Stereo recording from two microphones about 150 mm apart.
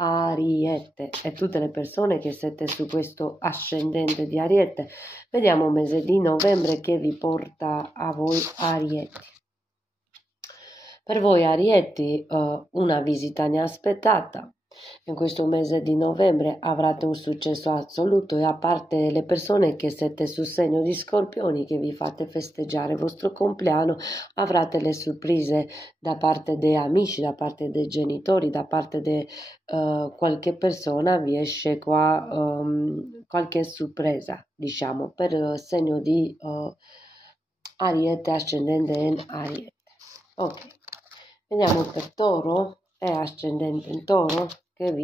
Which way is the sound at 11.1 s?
20° left (ahead or behind).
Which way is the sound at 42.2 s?
25° left (ahead or behind).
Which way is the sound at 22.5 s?
20° left (ahead or behind).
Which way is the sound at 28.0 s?
25° left (ahead or behind).